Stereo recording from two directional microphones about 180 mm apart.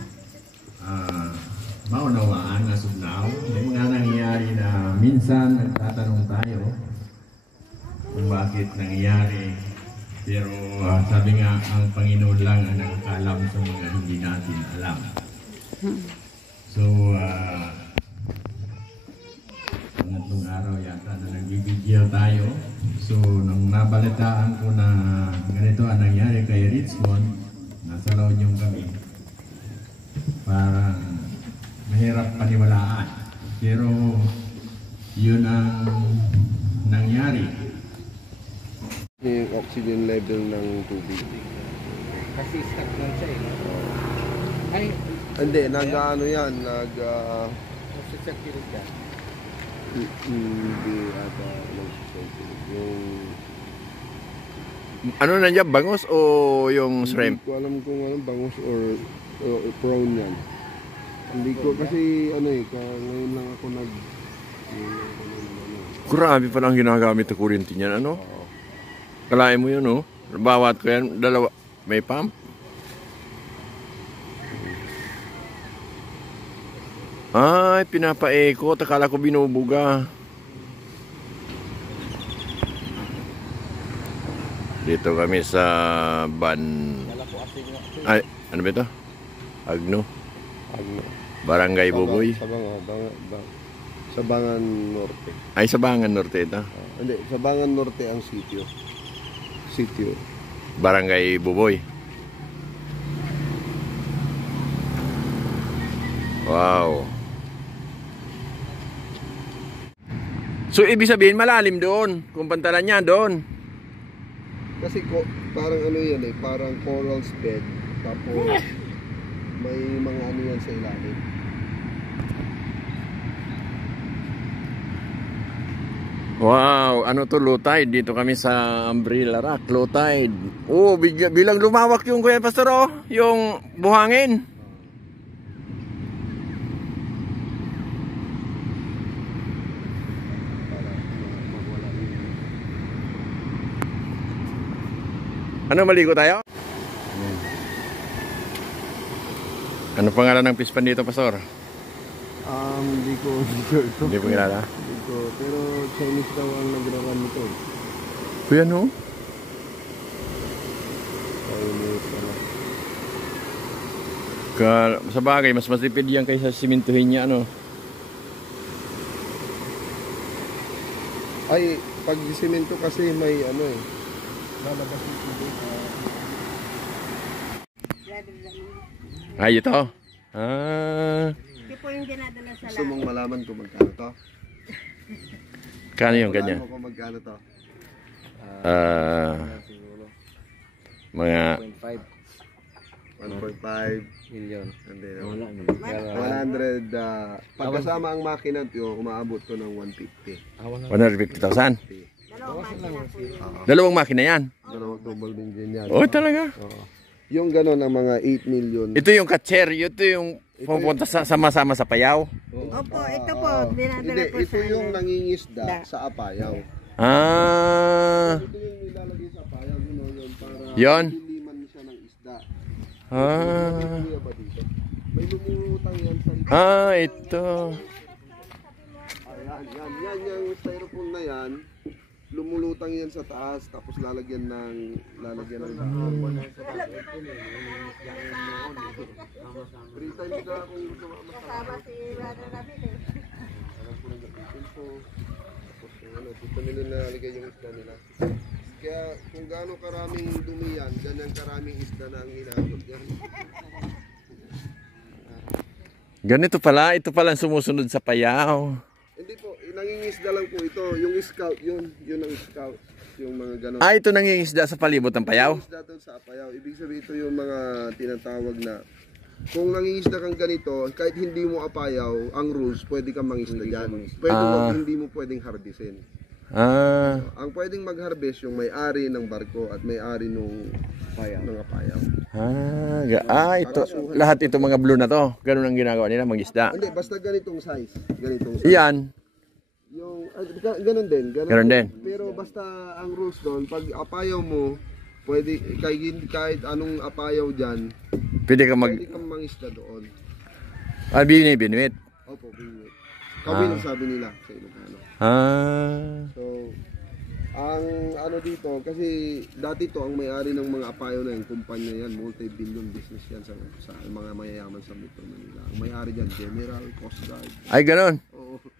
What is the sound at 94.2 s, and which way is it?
Speech, 55° left (ahead or behind).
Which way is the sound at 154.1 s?
10° right (ahead or behind).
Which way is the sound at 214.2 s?
45° left (ahead or behind).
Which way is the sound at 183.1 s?
55° right (ahead or behind).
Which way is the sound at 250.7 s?
40° right (ahead or behind).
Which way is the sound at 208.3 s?
25° left (ahead or behind).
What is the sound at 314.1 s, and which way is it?
Speech, 15° left (ahead or behind).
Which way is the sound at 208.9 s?
15° right (ahead or behind).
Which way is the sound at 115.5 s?
25° left (ahead or behind).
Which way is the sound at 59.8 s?
50° left (ahead or behind).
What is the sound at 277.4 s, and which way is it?
A man's voice, 5° right (ahead or behind).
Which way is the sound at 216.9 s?
10° right (ahead or behind).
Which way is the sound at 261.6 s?
10° right (ahead or behind).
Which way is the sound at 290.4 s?
10° left (ahead or behind).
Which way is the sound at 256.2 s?
15° right (ahead or behind).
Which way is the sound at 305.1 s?
25° right (ahead or behind).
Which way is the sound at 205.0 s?
25° left (ahead or behind).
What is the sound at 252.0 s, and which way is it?
Speech, 70° right (ahead or behind).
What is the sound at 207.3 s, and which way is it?
A man's voice, 35° left (ahead or behind).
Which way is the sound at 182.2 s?
80° right.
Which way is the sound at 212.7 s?
60° right (ahead or behind).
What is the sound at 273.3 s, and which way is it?
A man's voice, 5° right (ahead or behind).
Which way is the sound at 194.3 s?
60° right (ahead or behind).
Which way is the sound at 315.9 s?
15° left (ahead or behind).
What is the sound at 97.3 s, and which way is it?
Speech, 45° left (ahead or behind).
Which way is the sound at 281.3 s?
15° left (ahead or behind).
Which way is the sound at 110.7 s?
5° right (ahead or behind).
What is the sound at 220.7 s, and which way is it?
Speech, 5° right (ahead or behind).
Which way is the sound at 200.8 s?
15° right (ahead or behind).